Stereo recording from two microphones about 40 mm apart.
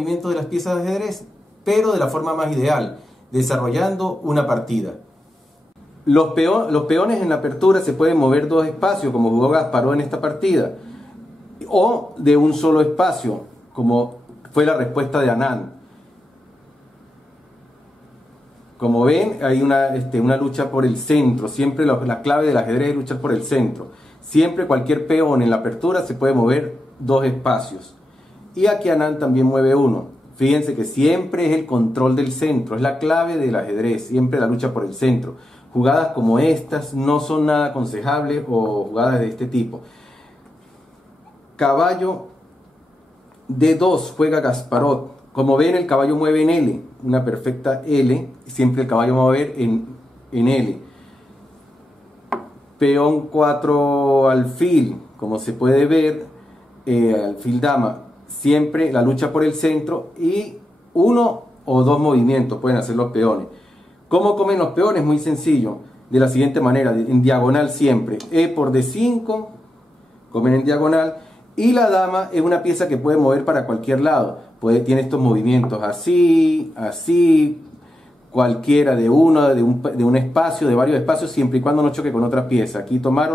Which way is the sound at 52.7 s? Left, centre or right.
Centre.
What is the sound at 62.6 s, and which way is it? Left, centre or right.
Speech, centre.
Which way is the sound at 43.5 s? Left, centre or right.
Centre.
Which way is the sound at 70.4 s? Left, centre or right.
Centre.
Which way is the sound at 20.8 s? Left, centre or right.
Centre.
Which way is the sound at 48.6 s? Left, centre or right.
Left.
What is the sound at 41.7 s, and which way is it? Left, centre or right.
Speech, centre.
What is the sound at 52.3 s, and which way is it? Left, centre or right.
Chop, centre.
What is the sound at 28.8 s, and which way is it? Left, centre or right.
Speech, centre.